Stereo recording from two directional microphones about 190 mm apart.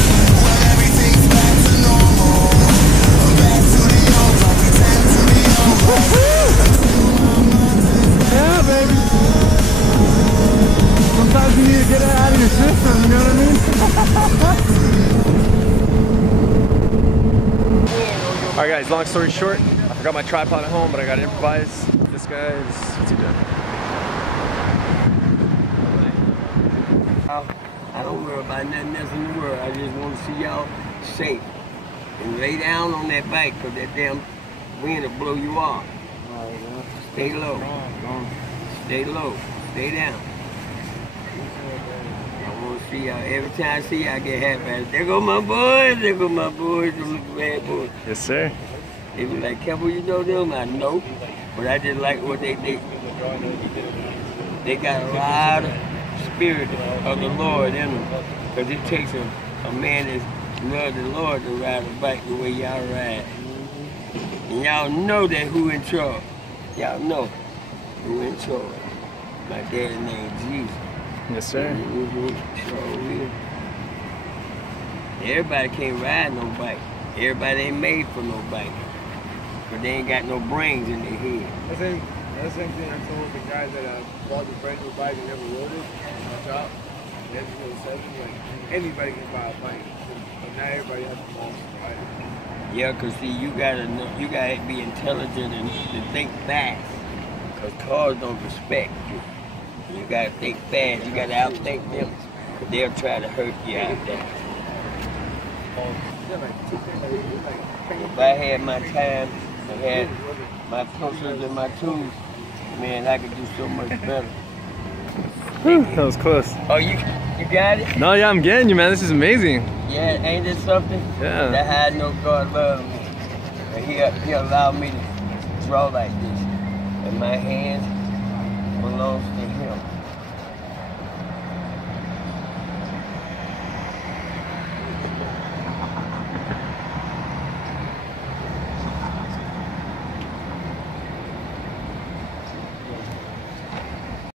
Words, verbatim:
Yeah, baby. Sometimes you need to get it out of your system, you know what I mean? Alright guys, long story short, I forgot my tripod at home, but I gotta improvise. This guy is, what's he doing? I don't worry about nothing else in the world. I just want to see y'all safe. And lay down on that bike, because that damn wind will blow you off. Stay low. Stay low. Stay down. I want to see y'all. Every time I see y'all, I get happy. There go my boys. There go my boys. Them little bad boys. Yes, sir. They be like, Campbell, you know them? I know. But I just like what they do. They got a lot of spirit of the Lord in them. Because it takes a, a man that loves the Lord to ride a bike the way y'all ride. And y'all know that who in charge. Y'all know who in charge. My dad's name Jesus. Yes, sir. Mm-hmm. Sure. Everybody can't ride no bike. Everybody ain't made for no bike. But they ain't got no brains in their head. That's the same, that's the same thing I told the guys that uh, bought the brand new bike and never rode it on the shop. Like, anybody can buy a bike, but not everybody has to buy a bike. Yeah, cause see, you gotta know, you gotta be intelligent and to think fast. Cause cars don't respect you. You gotta think fast. You gotta outthink them. Cause they'll try to hurt you out there. If I had my time, I had my pencils and my tools, man, I could do so much better. Whew, that was close. Oh, you you got it? No, yeah, I'm getting you, man. This is amazing. Yeah, ain't this something? Yeah. That's how I know God loves me. And he, he allowed me to draw like this. And my hand belongs to him.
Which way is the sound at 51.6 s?
5° left (ahead or behind).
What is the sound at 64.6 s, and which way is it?
Speech, 5° left (ahead or behind).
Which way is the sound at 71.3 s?
15° left (ahead or behind).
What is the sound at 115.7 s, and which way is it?
Speech, 10° left (ahead or behind).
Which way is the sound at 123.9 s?
5° left (ahead or behind).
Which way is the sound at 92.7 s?
5° left (ahead or behind).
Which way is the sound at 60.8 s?
5° left (ahead or behind).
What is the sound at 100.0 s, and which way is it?
Speech, 5° left (ahead or behind).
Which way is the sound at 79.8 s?
Centre (ahead or behind).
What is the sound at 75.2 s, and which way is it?
Speech, 5° left (ahead or behind).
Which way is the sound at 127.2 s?
5° left (ahead or behind).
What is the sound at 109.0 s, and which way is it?
Speech, 5° left (ahead or behind).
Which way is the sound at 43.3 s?
10° left (ahead or behind).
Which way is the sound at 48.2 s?
15° left (ahead or behind).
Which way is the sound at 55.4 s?
5° left (ahead or behind).